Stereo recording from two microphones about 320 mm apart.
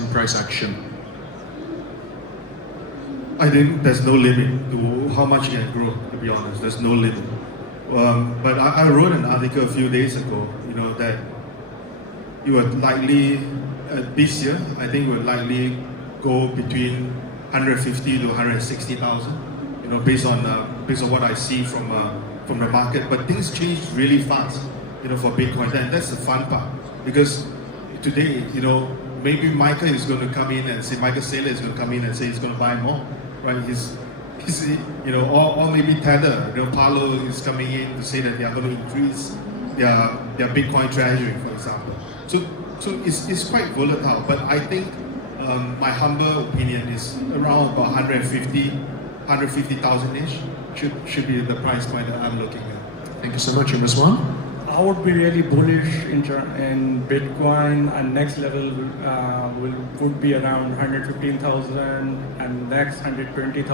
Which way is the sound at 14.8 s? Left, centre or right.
Left.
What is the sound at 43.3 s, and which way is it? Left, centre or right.
A man's voice, left.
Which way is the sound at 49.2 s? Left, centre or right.
Left.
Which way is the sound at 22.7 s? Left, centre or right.
Left.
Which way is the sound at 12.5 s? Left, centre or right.
Left.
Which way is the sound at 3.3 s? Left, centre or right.
Left.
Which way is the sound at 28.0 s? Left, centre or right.
Left.